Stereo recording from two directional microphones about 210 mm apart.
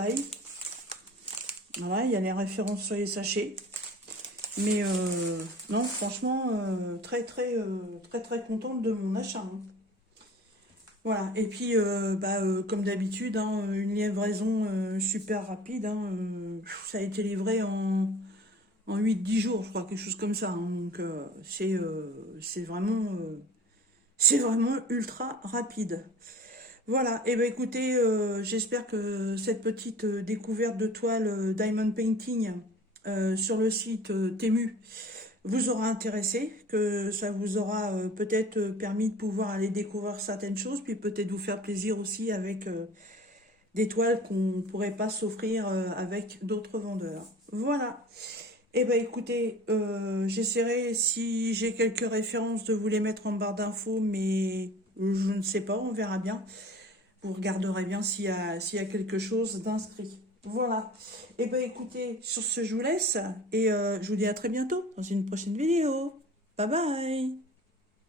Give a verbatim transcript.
Voilà, il y a les références sur les sachets. Mais euh, non, franchement, euh, très très euh, très très contente de mon achat. Hein. Voilà, et puis euh, bah, euh, comme d'habitude, hein, une livraison euh, super rapide. Hein, euh, ça a été livré en, en huit dix jours, je crois, quelque chose comme ça. Hein, donc euh, c'est euh, c'est vraiment, euh, c'est vraiment ultra rapide. Voilà, et ben écoutez, euh, j'espère que cette petite euh, découverte de toile euh, Diamond Painting euh, sur le site euh, Temu vous aura intéressé, que ça vous aura euh, peut-être permis de pouvoir aller découvrir certaines choses, puis peut-être vous faire plaisir aussi avec euh, des toiles qu'on ne pourrait pas s'offrir euh, avec d'autres vendeurs. Voilà, et ben écoutez, euh, j'essaierai, si j'ai quelques références, de vous les mettre en barre d'infos, mais je ne sais pas, on verra bien. Vous regarderez bien s'il y a, s'il y a quelque chose d'inscrit. Voilà. Et bien écoutez, sur ce, je vous laisse. Et euh, je vous dis à très bientôt dans une prochaine vidéo. Bye bye.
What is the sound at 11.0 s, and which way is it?
Speech, 55° right (ahead or behind).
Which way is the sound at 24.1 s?
45° right (ahead or behind).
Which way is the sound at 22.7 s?
50° right (ahead or behind).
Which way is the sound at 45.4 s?
50° right (ahead or behind).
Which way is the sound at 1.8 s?
50° right (ahead or behind).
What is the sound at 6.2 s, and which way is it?
Speech, 60° right (ahead or behind).